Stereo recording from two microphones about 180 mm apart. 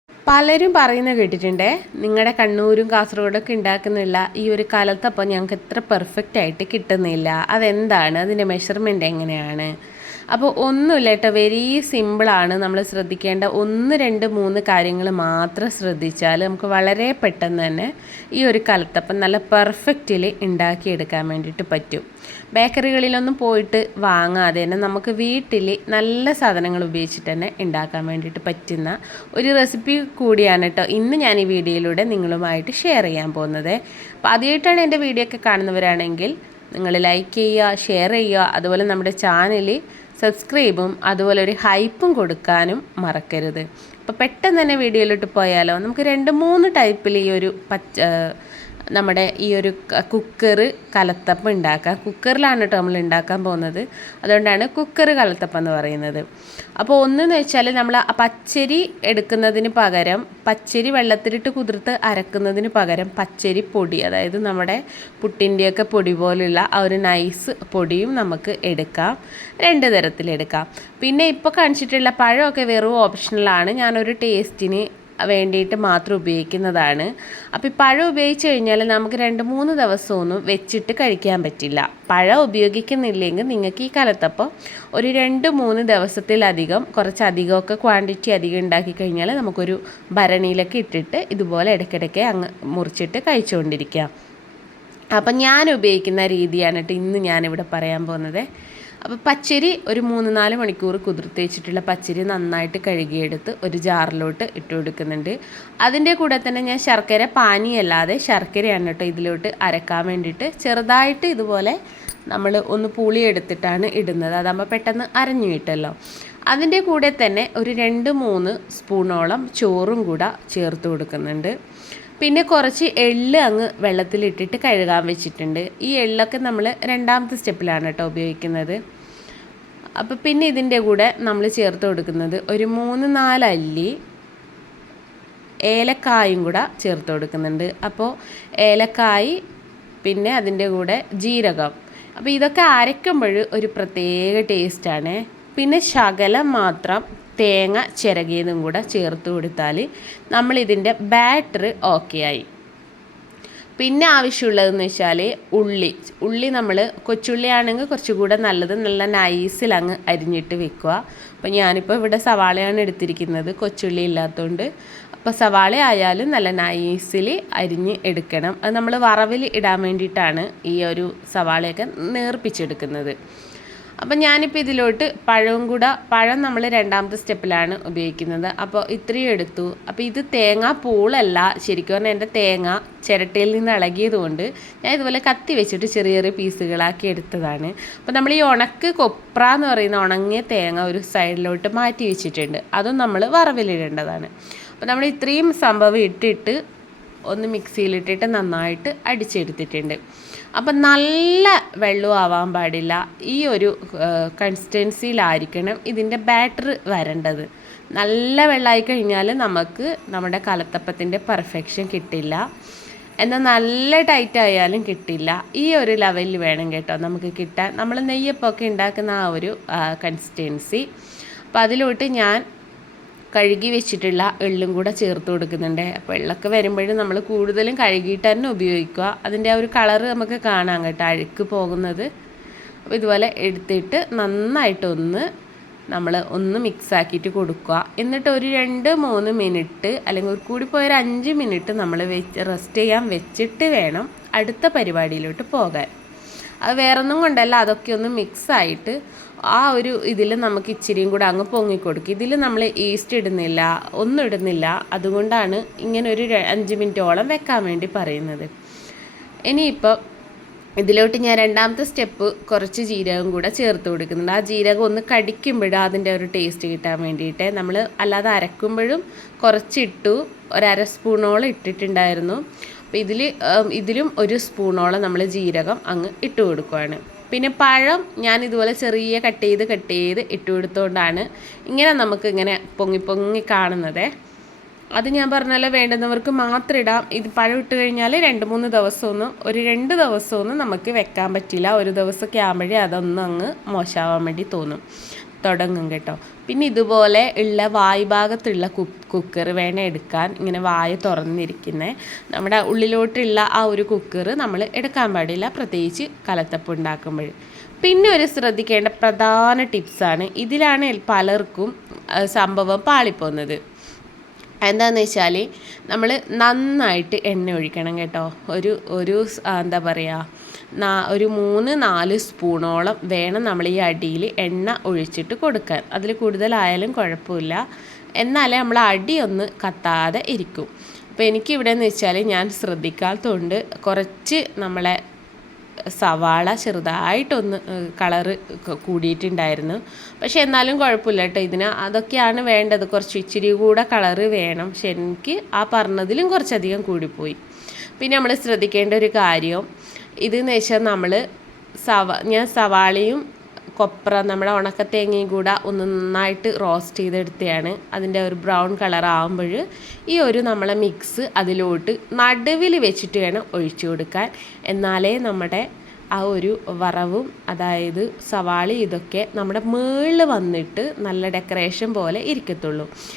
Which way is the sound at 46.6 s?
10° left (ahead or behind).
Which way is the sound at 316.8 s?
5° left (ahead or behind).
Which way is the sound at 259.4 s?
10° left (ahead or behind).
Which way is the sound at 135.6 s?
15° left (ahead or behind).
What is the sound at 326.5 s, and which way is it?
A woman's voice, 5° left (ahead or behind).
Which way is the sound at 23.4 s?
10° left (ahead or behind).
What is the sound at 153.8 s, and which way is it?
A woman's voice, 10° left (ahead or behind).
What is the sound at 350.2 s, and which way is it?
A woman's voice, 5° left (ahead or behind).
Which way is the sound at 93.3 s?
10° left (ahead or behind).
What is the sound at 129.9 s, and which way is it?
A woman's voice, 10° left (ahead or behind).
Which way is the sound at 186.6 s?
10° left (ahead or behind).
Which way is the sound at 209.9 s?
10° left (ahead or behind).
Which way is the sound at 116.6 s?
10° left (ahead or behind).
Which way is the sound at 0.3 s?
15° left (ahead or behind).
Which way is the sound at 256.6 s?
5° left (ahead or behind).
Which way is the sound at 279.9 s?
5° left (ahead or behind).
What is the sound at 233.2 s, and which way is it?
Speech, 10° left (ahead or behind).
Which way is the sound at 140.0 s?
10° left (ahead or behind).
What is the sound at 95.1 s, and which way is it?
A woman's voice, 10° left (ahead or behind).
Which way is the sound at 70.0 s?
10° left (ahead or behind).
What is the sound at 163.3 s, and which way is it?
A woman's voice, 10° left (ahead or behind).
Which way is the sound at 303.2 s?
5° left (ahead or behind).